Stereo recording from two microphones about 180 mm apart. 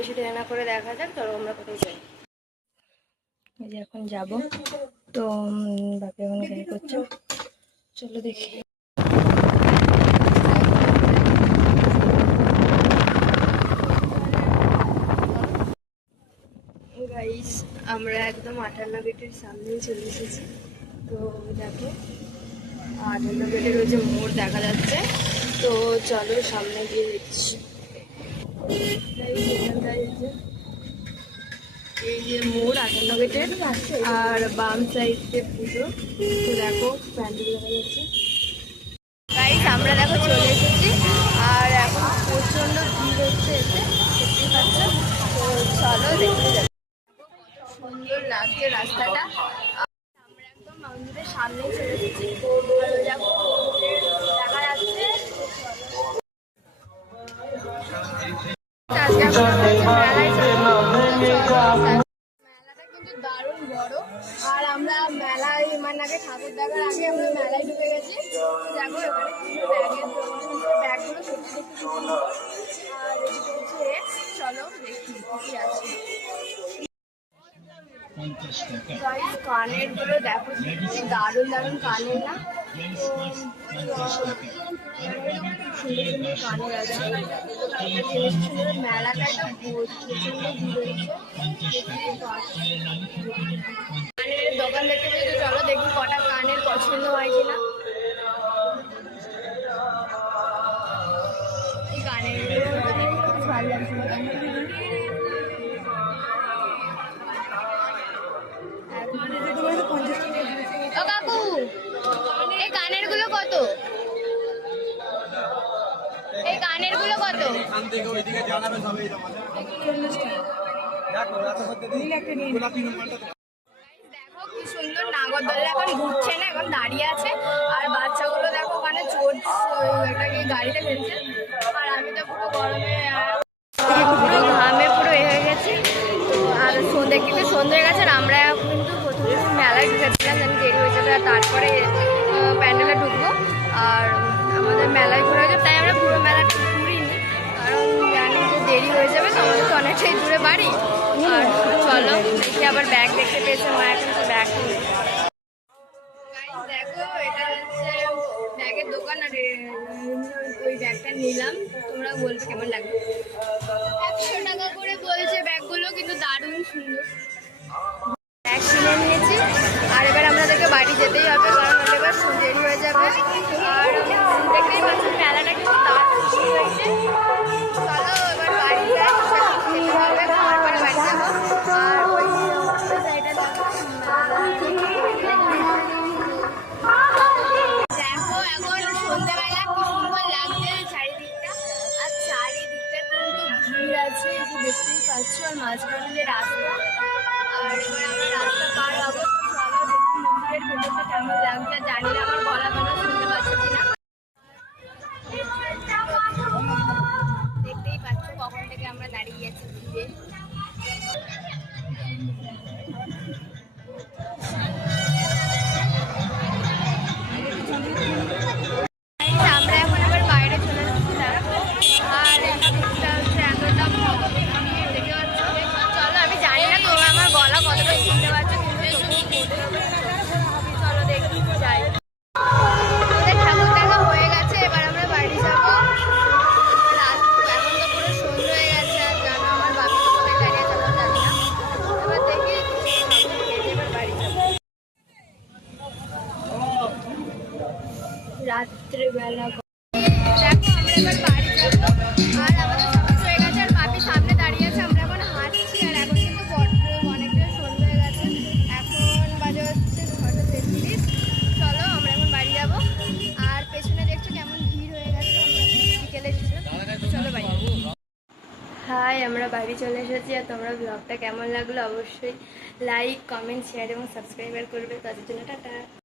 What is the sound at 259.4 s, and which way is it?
Music, 15° right (ahead or behind).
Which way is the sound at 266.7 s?
65° right (ahead or behind).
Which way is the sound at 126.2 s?
10° left (ahead or behind).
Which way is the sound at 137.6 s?
10° right (ahead or behind).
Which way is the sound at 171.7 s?
10° right (ahead or behind).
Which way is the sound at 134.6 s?
5° right (ahead or behind).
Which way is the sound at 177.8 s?
15° right (ahead or behind).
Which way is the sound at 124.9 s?
10° left (ahead or behind).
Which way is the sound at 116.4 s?
Centre (ahead or behind).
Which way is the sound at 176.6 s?
10° right (ahead or behind).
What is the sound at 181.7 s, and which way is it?
Music, 15° right (ahead or behind).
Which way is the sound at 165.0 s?
20° left (ahead or behind).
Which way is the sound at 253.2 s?
10° right (ahead or behind).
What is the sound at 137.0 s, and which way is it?
Chatter, 10° right (ahead or behind).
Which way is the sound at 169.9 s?
15° right (ahead or behind).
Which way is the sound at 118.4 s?
15° left (ahead or behind).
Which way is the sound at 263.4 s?
15° right (ahead or behind).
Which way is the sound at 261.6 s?
10° right (ahead or behind).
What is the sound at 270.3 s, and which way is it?
A woman's voice, 5° right (ahead or behind).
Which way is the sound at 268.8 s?
10° right (ahead or behind).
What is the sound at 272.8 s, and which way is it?
A woman's voice, 10° right (ahead or behind).